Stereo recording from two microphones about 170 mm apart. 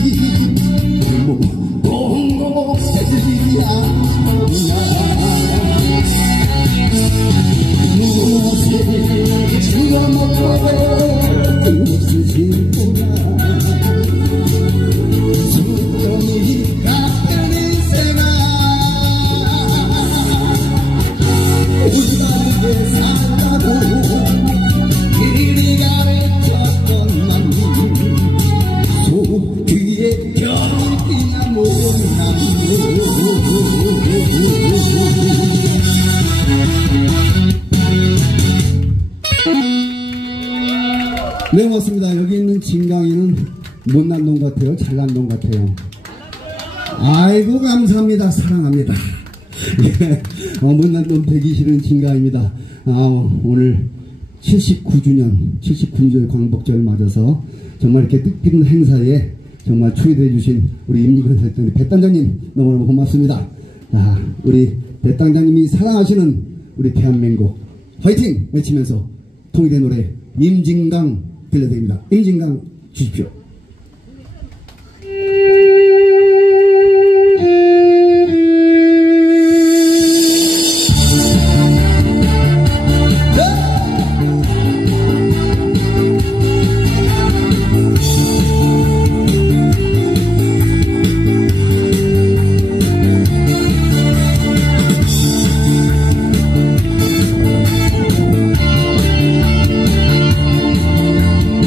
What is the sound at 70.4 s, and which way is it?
A man's voice, 30° left (ahead or behind).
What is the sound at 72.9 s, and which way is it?
A man's voice, 30° left (ahead or behind).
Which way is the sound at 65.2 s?
60° right (ahead or behind).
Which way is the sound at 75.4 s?
30° left (ahead or behind).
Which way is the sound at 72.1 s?
90° right.